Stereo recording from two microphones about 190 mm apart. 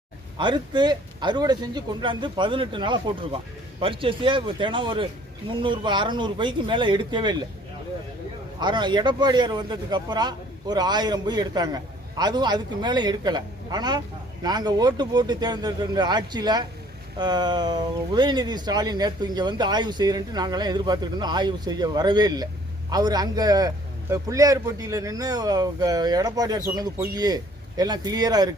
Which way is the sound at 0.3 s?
25° right (ahead or behind).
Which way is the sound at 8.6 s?
25° right (ahead or behind).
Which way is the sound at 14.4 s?
20° right (ahead or behind).